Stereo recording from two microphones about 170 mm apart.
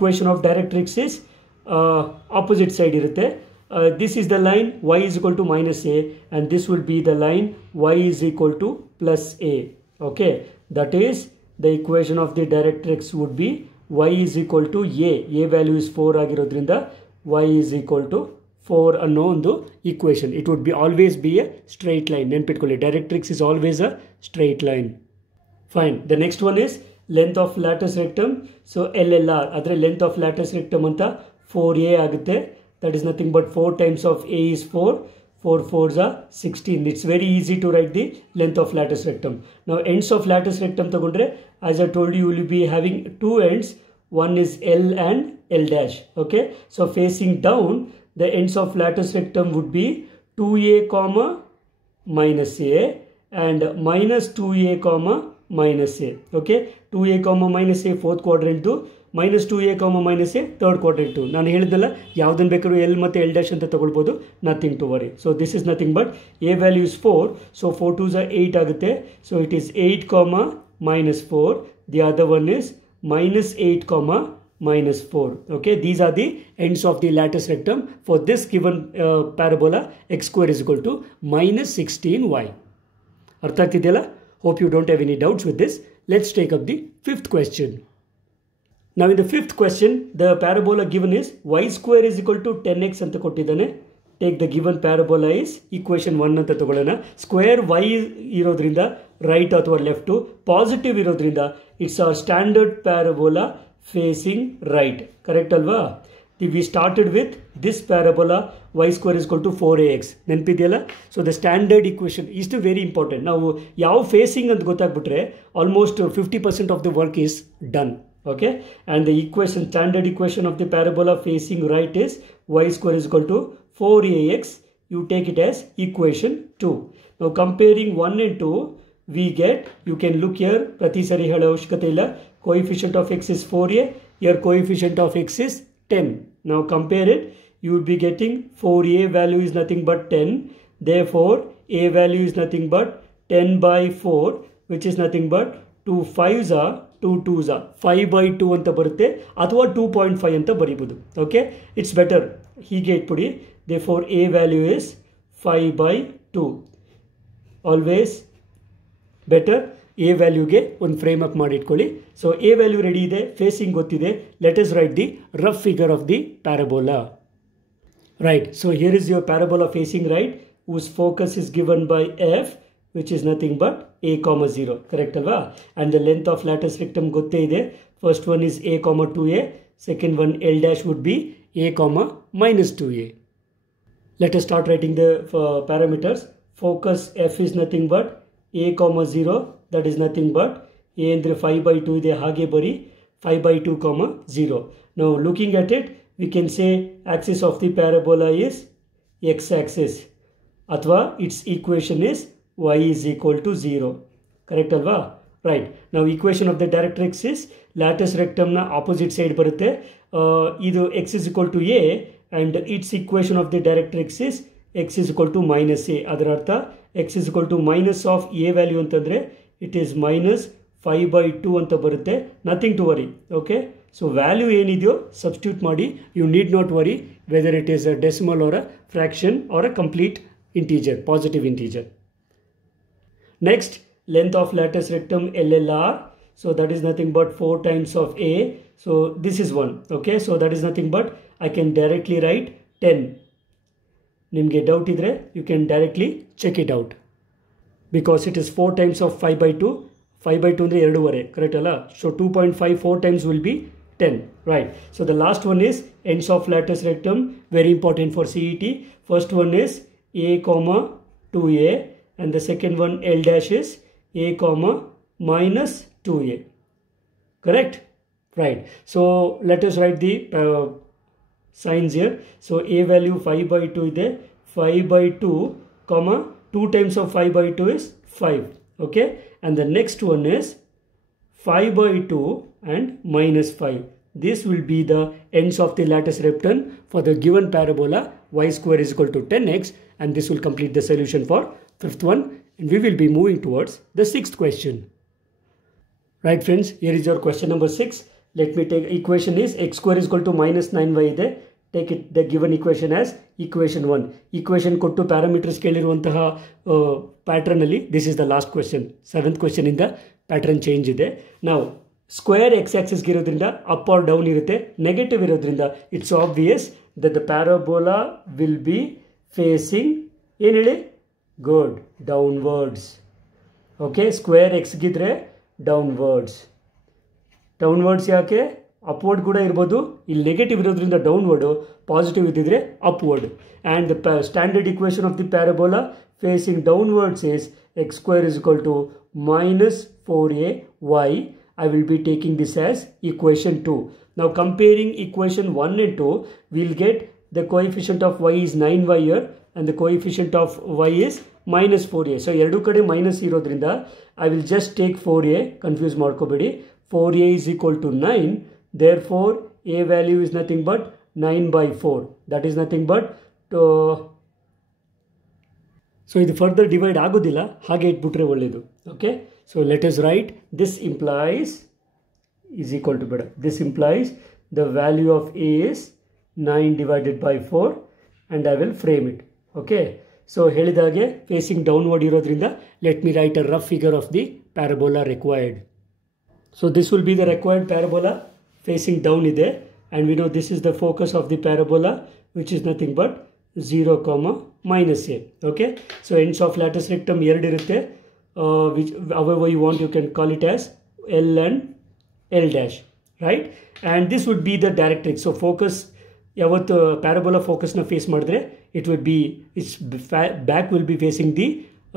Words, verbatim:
equation of directrix is uh, opposite side irutte. Uh, this is the line y is equal to minus a, and this will be the line y is equal to plus a. Okay, that is the equation of the directrix would be y is equal to a. A value is four agirodrinda y is equal to four anno ಒಂದು equation. It would be always be a straight line. Nenpitkolli, directrix is always a straight line. Fine. The next one is length of latus rectum. So L L R, adre length of latus rectum anta four a agutte. That is nothing but four times of a is four. four fours are sixteen. It's very easy to write the length of latus rectum. Now ends of latus rectum tagondre, as I told you, you will be having two ends. One is L and L dash. Okay, so facing down, the ends of latus rectum would be two a comma minus a and minus two a comma minus a. Okay, two a comma minus a fourth quadrant to minus two a comma minus a third quadrant to. ನಾನು ಹೇಳಿದಲ್ಲ ಯಾವುದನ್ನು ಬೇಕಾದ್ರೂ L ಮತ್ತು L dash ಅಂತ ತಗೊಳ್ಬೋದು, nothing to worry. So this is nothing but a value is four, so four twos are eight ಆಗುತ್ತೆ. So it is eight comma minus four. The other one is minus eight comma minus four. Okay, these are the ends of the latus rectum for this given uh, parabola x square is equal to minus sixteen y. ಅರ್ಥ ಆಗ್ತಿದೆಯಲ್ಲ? Hope you don't have any doubts with this. Let's take up the fifth question. Now in the fifth question, the parabola given is y square is equal to ten x anta kottidane. Take the given parabola is equation one anta tagolana. Square y irodrinda right athwa left to positive irodrinda it's our standard parabola facing right. Correct alva? We started with this parabola y square is equal to four a x. Nenpidiyala? So the standard equation is still very important. Now yav facing anta gottagbitre almost fifty percent of the work is done. Okay, and the equation, standard equation of the parabola facing right is y square is equal to four a x. You take it as equation two. Now comparing one and two, we get, you can look here, prati sari hela avashyakate illa, coefficient of x is four a, here coefficient of x is ten. Now compare it, you will be getting four a value is nothing but ten, therefore a value is nothing but ten by four, which is nothing but two fives are two twos are five by two anta barutte athwa two point five anta baribodu. Okay, it's better hige itpudi. Therefore a value is five by two. Always better a value ge one frame up ಮಾಡಿ ಇಟ್ಕೊಳ್ಳಿ. So a value ready ಇದೆ, facing ಗೊತ್ತಿದೆ. Let us write the rough figure of the parabola. Right, so here is your parabola facing right, whose focus is given by f, which is nothing but a comma zero. Correct alva? And the length of latus rectum gotte ide. First one is a comma two a, second one L dash would be a comma minus two a. Let us start writing the uh, parameters. Focus f is nothing but a comma zero, that is nothing but a andre five by two ide hage bari five by two comma zero. Now looking at it, we can say axis of the parabola is x axis, athwa its equation is y is equal to zero. Correct alva? Right. Now equation of the directrix is latus rectum na opposite side barutte. Uh, idu x is equal to a and its equation of the directrix is x is equal to minus a. ಅದರ ಅರ್ಥ x is equal to minus of a value ಅಂತಂದರೆ it is minus five by two ಅಂತ ಬರುತ್ತೆ. Nothing to worry. Okay, so value ಏನಿದೆಯೋ substitute ಮಾಡಿ. You need not worry whether it is a decimal R a fraction R a complete integer, positive integer. Next, length of lattice rectum L L R. So that is nothing but four times of a. So this is one. Okay, so that is nothing but I can directly write ten. Nimge doubt idre you can directly check it out because it is four times of five by two. five by two andre two vare, correct alla? So two point five four times will be ten, right? So the last one is ends of lattice rectum, very important for C E T. First one is a comma two a and the second one L dash is a comma minus two a, correct? Right. So let us write the uh, signs here. So a value five by two is there, five by two comma two times of five by two is five. Okay, and the next one is five by two and minus five. This will be the ends of the lattice rectum for the given parabola y square is equal to ten x, and this will complete the solution for fifth one, and we will be moving towards the sixth question. Right friends, here is your question number six. Let me take equation is x square is equal to minus nine y ಇದೆ. Take it the given equation as equation one. Equation ಕೊಟ್ಟು parameters ಕೇಳಿರುವಂತಹ pattern ಅಲ್ಲಿ this is the last question. seventh question ಇಂದ pattern change ಇದೆ. Now square x axis ಇರೋದ್ರಿಂದ up or down ಇರುತ್ತೆ, negative ಇರೋದ್ರಿಂದ it's obvious that the parabola will be facing ಏನು ಹೇಳಿ good downwards. Okay, square x ಗಿದ್ರೆ downwards. Downwards ಯಾಕೆ? upward ಕೂಡ ಇರಬಹುದು. ಇಲ್ಲಿ ನೆಗೆಟಿವ್ ಇರೋದ್ರಿಂದ ಡೌನ್ವರ್ಡ್, ಪಾಸಿಟಿವ್ ಇದ್ದಿದ್ರೆ upward. And the standard equation of the parabola facing downwards is X square is equal to minus four A Y. I will be taking this as equation two. Now comparing equation one and two, we will get the coefficient of y is nine y here and the coefficient of y is minus four a. So ಎರಡು ಕಡೆ minus ಇರೋದ್ರಿಂದ I will just take four a, confuse ಮಾಡ್ಕೋಬೇಡಿ. four a is equal to nine. Therefore a value is nothing but nine by four. That is nothing but uh, so ಇದು further divide ಆಗೋದಿಲ್ಲ, ಹಾಗೆ ಇಟ್ಬಿಟ್ರೆ ಒಳ್ಳೆಯದು. Okay, so let us write this implies is equal to better. This implies the value of a is nine divided by four, and I will frame it. Okay, so ಹೇಳಿದಾಗೆ facing downward ಇರೋದ್ರಿಂದ let me write a rough figure of the parabola required. So this will be the required parabola facing down ಇದೆ, and we know this is the focus of the parabola, which is nothing but zero comma minus a. Okay, so ends of lattice rectum ಎರಡು ಇರುತ್ತೆ, uh, which however you want you can call it as L and L dash, right? And this would be the directrix. So focus ಯಾವತ್ತು parabola focus ನ face ಮಾಡಿದ್ರೆ it would be its back will be facing the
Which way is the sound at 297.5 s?
35° right (ahead or behind).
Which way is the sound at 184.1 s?
50° right (ahead or behind).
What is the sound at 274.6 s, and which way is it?
Speech, 45° right (ahead or behind).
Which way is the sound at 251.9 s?
50° right (ahead or behind).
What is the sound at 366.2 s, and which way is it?
Speech, 50° right (ahead or behind).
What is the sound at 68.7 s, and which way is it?
Speech, 40° right (ahead or behind).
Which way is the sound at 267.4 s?
45° right (ahead or behind).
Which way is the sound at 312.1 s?
35° right (ahead or behind).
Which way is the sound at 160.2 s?
45° right (ahead or behind).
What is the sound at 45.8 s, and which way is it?
Speech, 35° right (ahead or behind).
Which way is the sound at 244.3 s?
45° right (ahead or behind).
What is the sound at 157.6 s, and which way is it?
Speech, 40° right (ahead or behind).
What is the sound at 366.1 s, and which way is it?
Speech, 50° right (ahead or behind).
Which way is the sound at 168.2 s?
55° right (ahead or behind).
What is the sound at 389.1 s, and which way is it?
Speech, 45° right (ahead or behind).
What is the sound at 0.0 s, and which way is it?
Speech, 35° right (ahead or behind).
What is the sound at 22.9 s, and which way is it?
Speech, 50° right (ahead or behind).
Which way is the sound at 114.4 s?
40° right (ahead or behind).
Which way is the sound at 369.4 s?
45° right (ahead or behind).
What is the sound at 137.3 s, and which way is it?
Speech, 40° right (ahead or behind).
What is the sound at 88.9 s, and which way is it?
Speech, 50° right (ahead or behind).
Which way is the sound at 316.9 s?
30° right (ahead or behind).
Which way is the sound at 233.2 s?
50° right (ahead or behind).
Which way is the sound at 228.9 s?
55° right (ahead or behind).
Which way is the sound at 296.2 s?
55° right (ahead or behind).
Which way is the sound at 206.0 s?
45° right (ahead or behind).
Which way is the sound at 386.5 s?
30° right (ahead or behind).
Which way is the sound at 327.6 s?
20° right (ahead or behind).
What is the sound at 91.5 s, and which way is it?
Speech, 35° right (ahead or behind).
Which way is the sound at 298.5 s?
20° right (ahead or behind).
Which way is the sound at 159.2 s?
40° right (ahead or behind).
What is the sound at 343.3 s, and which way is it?
Speech, 30° right (ahead or behind).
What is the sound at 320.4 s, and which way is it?
Speech, 25° right (ahead or behind).